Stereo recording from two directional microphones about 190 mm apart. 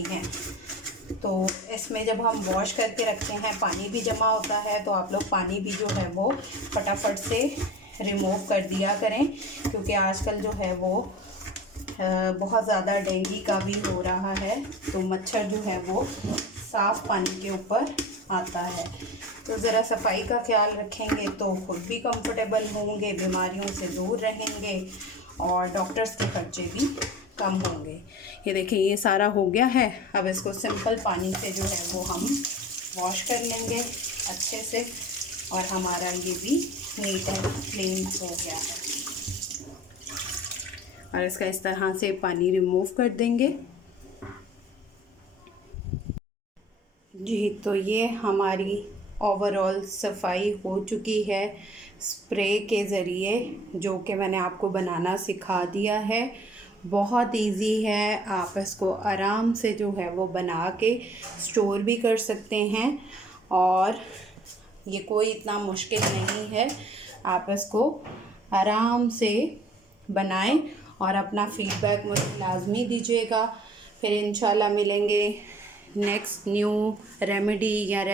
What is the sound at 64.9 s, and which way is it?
Speech, 25° right (ahead or behind).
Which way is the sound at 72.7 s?
25° right (ahead or behind).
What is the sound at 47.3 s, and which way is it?
A woman's voice, 5° right (ahead or behind).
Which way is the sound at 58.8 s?
5° right (ahead or behind).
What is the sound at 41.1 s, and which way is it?
A woman's voice, 60° left (ahead or behind).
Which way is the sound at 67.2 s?
15° right (ahead or behind).